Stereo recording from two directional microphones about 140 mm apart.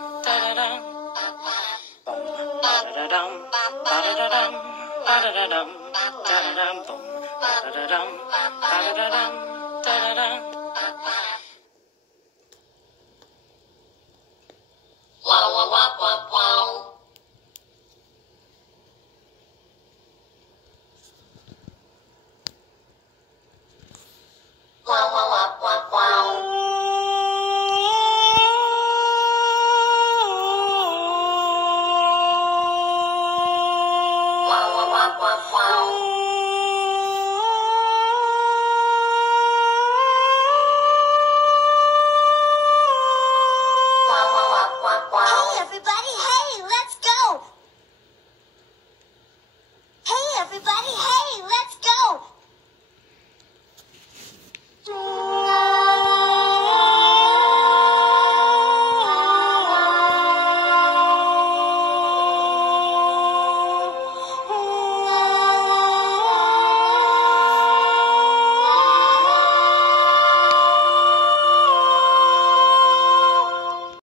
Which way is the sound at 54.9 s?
25° left (ahead or behind).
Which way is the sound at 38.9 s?
5° left (ahead or behind).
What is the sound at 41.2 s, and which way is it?
Music, centre (ahead or behind).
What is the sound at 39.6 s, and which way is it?
Humming, 20° right (ahead or behind).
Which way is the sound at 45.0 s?
Centre (ahead or behind).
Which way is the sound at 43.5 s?
Centre (ahead or behind).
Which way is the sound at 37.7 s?
25° right (ahead or behind).